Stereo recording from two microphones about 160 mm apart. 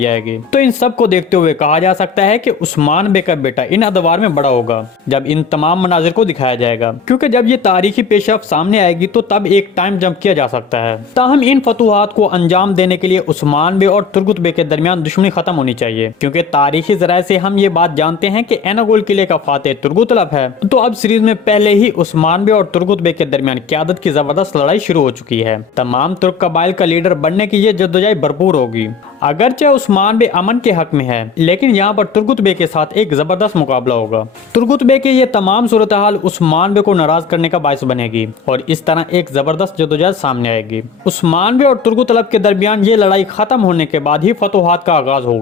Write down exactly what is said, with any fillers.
जाएगी। तो इन सब को देखते हुए कहा जा सकता है कि उस्मान बे का बेटा इन अदवार में बड़ा होगा जब इन तमाम मनाजिर को दिखाया जाएगा, क्योंकि जब ये तारीखी पेशरफ्त सामने आएगी तो तब एक टाइम जंप किया जा सकता है। ताहम इन फतूहात को अंजाम देने के लिए उस्मान बे और तुर्गुत बे के दरमियान दुश्मनी खत्म होनी चाहिए, क्योंकि तारीखी ज़राए से हम ये बात जानते हैं कि एनागोल किले का फातेह तुर्गुतलब है। तो अब सीरीज में पहले ही उस्मान बे और तुर्गुत बे के दरमियान क़यादत की जबरदस्त लड़ाई शुरू हो चुकी है। तमाम तुर्क कबाइल का लीडर बनने की ये जद्दोजहद भरपूर होगी। अगरचे उस्मान बे अमन के हक में है, लेकिन यहाँ पर तुर्गुत बे के साथ एक जबरदस्त मुकाबला होगा। तुर्गुत बे के ये तमाम सूरत हाल उस्मान बे को नाराज करने का बायस बनेगी और इस तरह एक जबरदस्त जद्दोजहद सामने आएगी। उस्मान बे और तुर्गुतलब के दरमियान ये लड़ाई खत्म होने के बाद ही फतूहात का आगाज होगा।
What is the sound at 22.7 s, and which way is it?
Speech, 50° left (ahead or behind).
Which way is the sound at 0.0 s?
50° left (ahead or behind).